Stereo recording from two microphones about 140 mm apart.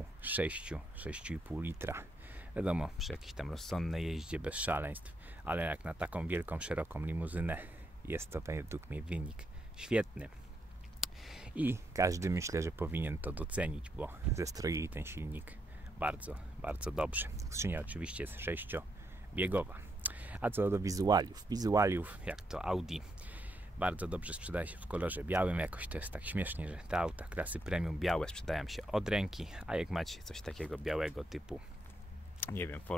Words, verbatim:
sześć do sześciu i pół litra. Wiadomo, przy jakiejś tam rozsądnej jeździe, bez szaleństw, ale jak na taką wielką, szeroką limuzynę jest to według mnie wynik świetny. I każdy, myślę, że powinien to docenić, bo zestroili ten silnik bardzo, bardzo dobrze. Skrzynia oczywiście jest sześciobiegowa. A co do wizualiów, wizualiów jak to Audi bardzo dobrze sprzedaje się w kolorze białym. Jakoś to jest tak śmiesznie, że te auta klasy premium białe sprzedają się od ręki, a jak macie coś takiego białego typu, nie wiem, Ford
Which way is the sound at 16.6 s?
10° right (ahead or behind).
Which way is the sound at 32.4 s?
15° left (ahead or behind).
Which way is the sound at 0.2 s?
10° right (ahead or behind).